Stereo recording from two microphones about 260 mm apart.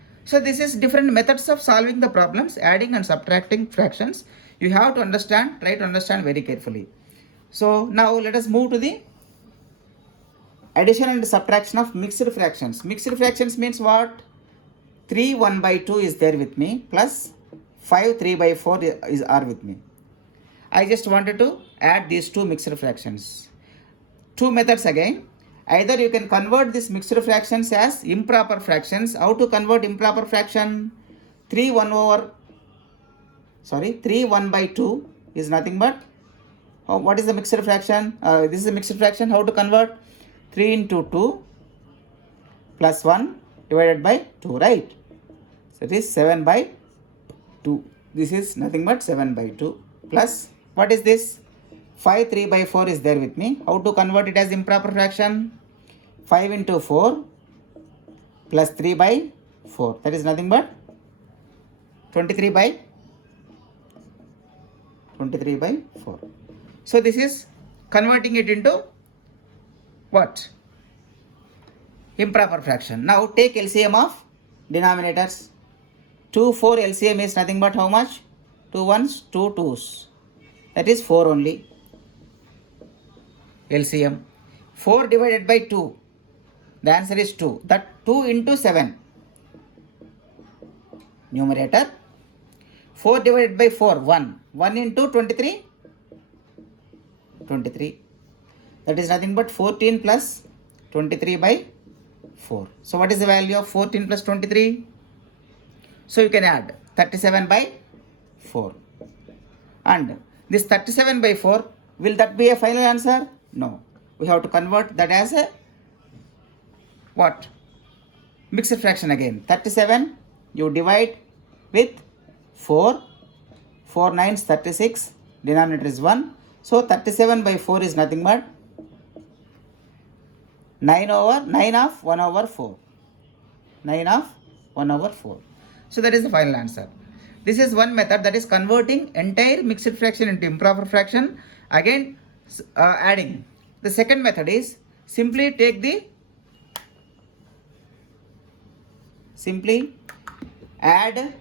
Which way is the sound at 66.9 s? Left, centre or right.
Right.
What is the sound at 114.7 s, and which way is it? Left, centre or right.
A woman's voice, right.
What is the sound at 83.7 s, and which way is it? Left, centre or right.
Speech, right.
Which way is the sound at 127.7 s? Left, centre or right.
Right.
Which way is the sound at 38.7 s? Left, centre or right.
Right.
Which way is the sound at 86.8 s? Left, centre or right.
Right.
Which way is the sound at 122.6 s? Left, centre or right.
Right.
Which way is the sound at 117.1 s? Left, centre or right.
Right.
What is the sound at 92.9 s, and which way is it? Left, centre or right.
Speech, right.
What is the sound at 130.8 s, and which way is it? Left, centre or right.
Speech, right.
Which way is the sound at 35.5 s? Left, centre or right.
Right.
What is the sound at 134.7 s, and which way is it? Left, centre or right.
Speech, right.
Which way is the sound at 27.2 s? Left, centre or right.
Right.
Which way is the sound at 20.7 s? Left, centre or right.
Right.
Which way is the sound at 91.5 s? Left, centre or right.
Right.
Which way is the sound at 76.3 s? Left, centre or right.
Right.